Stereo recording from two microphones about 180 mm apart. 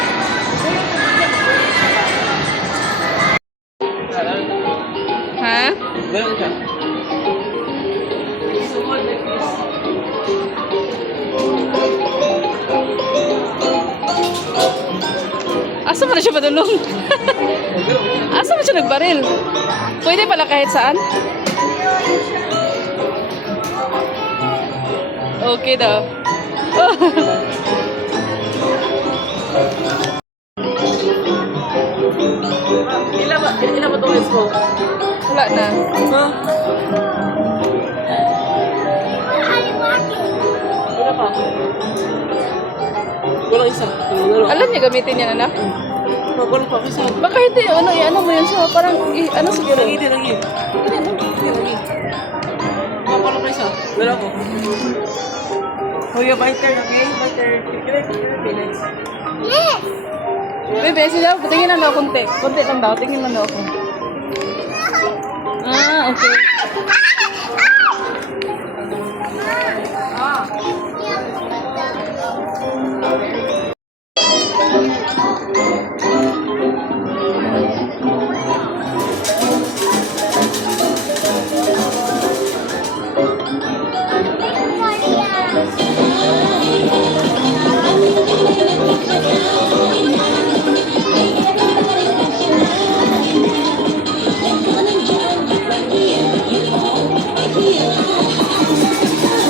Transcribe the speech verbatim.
Ha? Asa mo na siya padulong? Asa mo siya nagbaril? Pwede pala kahit saan? Okay daw. Oh. Ilan ba? Ilan ba itong let's go? Wala na. Huh? Wala pa. Walang isa. Alam niya gamitin yan, anak? Wala pa. Baka hindi, ano, ano mo yun siya? Parang, ano siguro? Hindi, lagi. Hindi, lagi. Wala pa isa. Wala ko. Kuya, my turn, okay? My turn. Yes! Bebe, sila, tingin lang daw konti. Konti lang daw, tingin lang daw ako. Ah, okay. Ah.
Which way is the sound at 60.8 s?
15° left (ahead or behind).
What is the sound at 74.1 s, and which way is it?
Music, 50° right (ahead or behind).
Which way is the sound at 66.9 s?
10° right (ahead or behind).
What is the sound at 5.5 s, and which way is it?
Music, 5° left (ahead or behind).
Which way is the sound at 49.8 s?
45° left (ahead or behind).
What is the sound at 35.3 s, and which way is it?
Speech, 5° left (ahead or behind).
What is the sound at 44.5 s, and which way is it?
A woman's voice, 5° left (ahead or behind).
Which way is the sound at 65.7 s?
20° left (ahead or behind).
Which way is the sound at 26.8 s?
5° right (ahead or behind).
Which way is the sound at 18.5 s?
5° right (ahead or behind).